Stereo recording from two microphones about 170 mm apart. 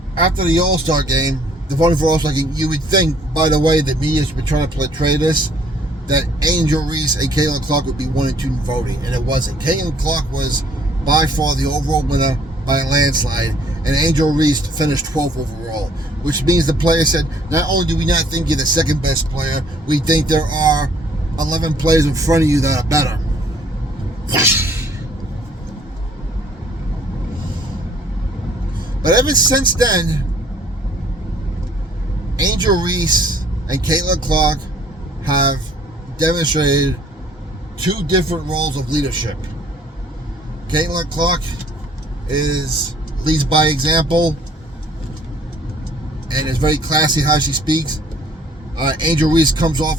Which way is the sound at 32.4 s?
25° right (ahead or behind).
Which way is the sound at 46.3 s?
25° right (ahead or behind).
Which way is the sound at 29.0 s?
25° right (ahead or behind).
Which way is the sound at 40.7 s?
25° right (ahead or behind).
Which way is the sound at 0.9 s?
25° right (ahead or behind).